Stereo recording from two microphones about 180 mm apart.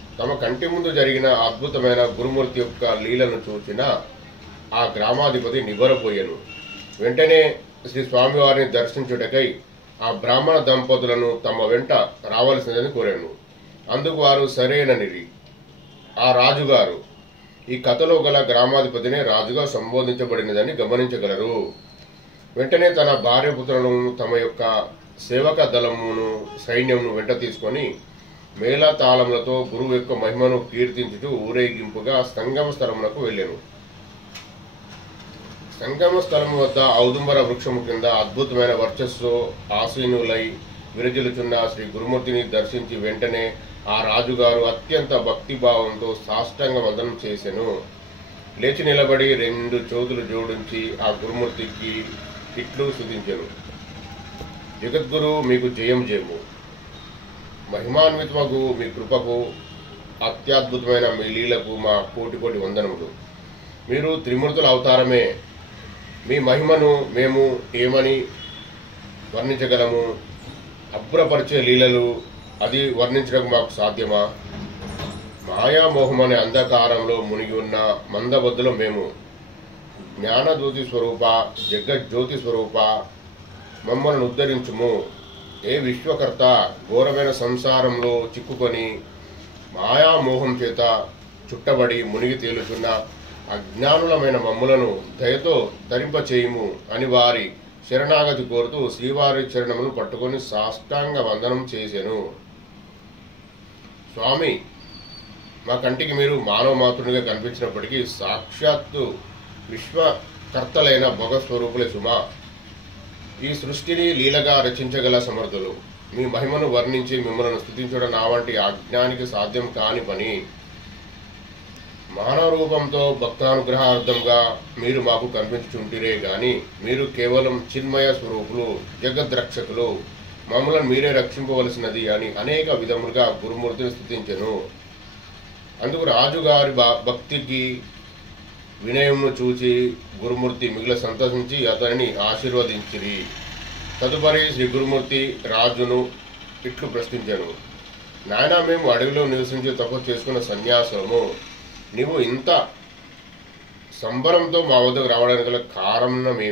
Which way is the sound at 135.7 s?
60° right (ahead or behind).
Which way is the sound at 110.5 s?
55° right (ahead or behind).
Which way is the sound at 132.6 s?
60° right (ahead or behind).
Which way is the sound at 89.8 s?
60° right (ahead or behind).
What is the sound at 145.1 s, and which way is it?
A man's voice, 60° right (ahead or behind).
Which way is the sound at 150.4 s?
60° right (ahead or behind).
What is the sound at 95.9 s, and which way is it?
A man's voice, 60° right (ahead or behind).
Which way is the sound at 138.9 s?
60° right (ahead or behind).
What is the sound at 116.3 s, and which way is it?
Speech, 60° right (ahead or behind).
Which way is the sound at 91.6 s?
60° right (ahead or behind).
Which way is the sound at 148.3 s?
60° right (ahead or behind).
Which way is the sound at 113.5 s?
60° right (ahead or behind).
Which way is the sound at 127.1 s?
60° right (ahead or behind).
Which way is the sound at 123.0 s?
60° right (ahead or behind).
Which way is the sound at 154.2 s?
60° right (ahead or behind).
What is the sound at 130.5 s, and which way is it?
Speech, 60° right (ahead or behind).